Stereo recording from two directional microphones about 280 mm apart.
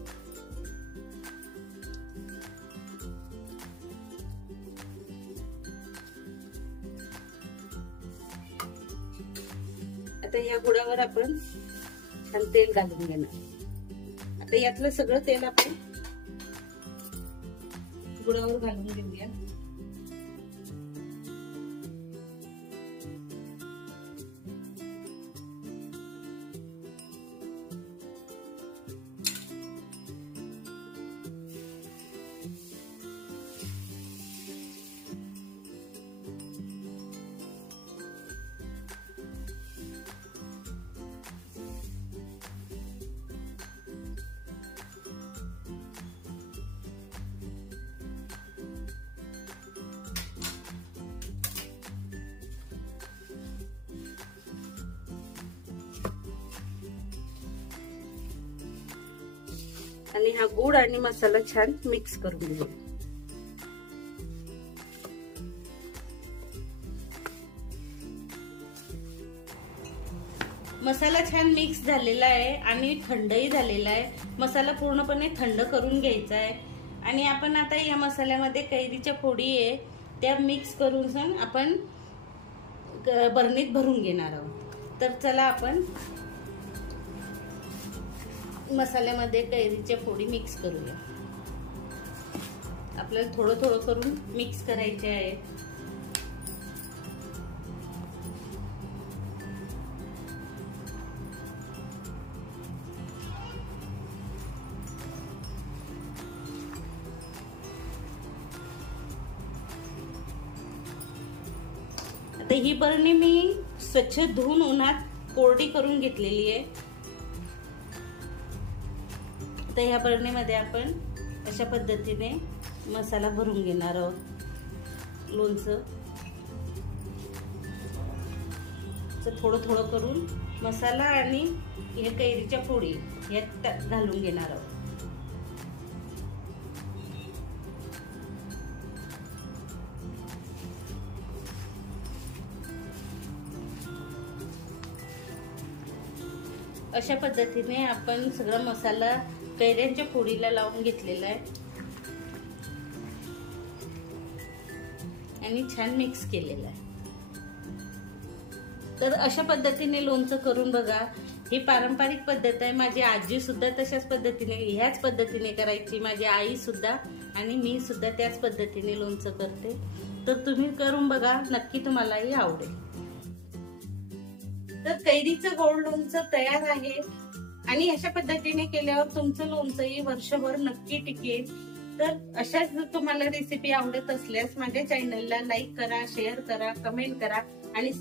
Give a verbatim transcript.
आता या गुळावर आपण छान तेल घालून घेणार. आता यातलं सगळं तेल आपण गुळावर घालून घेऊया. आणि हा गुळ आणि मसाला छान मिक्स करून घेऊ. मसाला छान मिक्स झालेला आहे आणि थंडही झालेला आहे. मसाला पूर्णपणे थंड करून घ्यायचा आहे. आणि आपण आता या मसाल्यामध्ये कैरीच्या फोडी आहे त्या मिक्स करून आपण बरणीत भरून घेणार आहोत. तर चला आपण मसाल्यामध्ये कैरीच्या फोडी मिक्स करूया. आपल्याला थोडं थोडं करून मिक्स करायचे आहे. आता ही बरणी मी स्वच्छ धुवून उन्हात कोरडी करून घेतलेली आहे. तर ह्या बरणीमध्ये आपण अशा पद्धतीने मसाला भरून घेणार आहोत. लोणचं तर थोडं थोडं करून मसाला आणि हे कैरीच्या फोडी यात घालून घेणार आहोत. अशा पद्धतीने आपण सगळा मसाला कैऱ्यांच्या फोडीला लावून घेतलेला आहे आणि छान मिक्स केलेला आहे. तर अशा पद्धतीने लोणचं करून बघा. ही पारंपरिक पद्धत आहे. माझी आजी सुद्धा तशाच पद्धतीने ह्याच पद्धतीने करायची. माझी आई सुद्धा आणि मी सुद्धा त्याच पद्धतीने लोणचं करते. तर तुम्ही करून बघा, नक्की तुम्हालाही आवडेल. तर कैरीचं गोड लोणचं तयार आहे आणि अशा पद्धतीने केल्यावर तुमचं लोणचंही वर्षभर नक्की टिकेल. तर अशाच जर तुम्हाला रेसिपी आवडत असल्यास माझ्या चॅनलला लाईक करा, शेअर करा, कमेंट करा आणि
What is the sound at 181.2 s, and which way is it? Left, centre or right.
A woman's voice, centre.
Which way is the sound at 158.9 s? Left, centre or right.
Centre.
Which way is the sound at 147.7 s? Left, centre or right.
Left.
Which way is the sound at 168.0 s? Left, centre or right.
Left.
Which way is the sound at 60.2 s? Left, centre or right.
Centre.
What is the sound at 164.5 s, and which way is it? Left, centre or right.
A woman's voice, centre.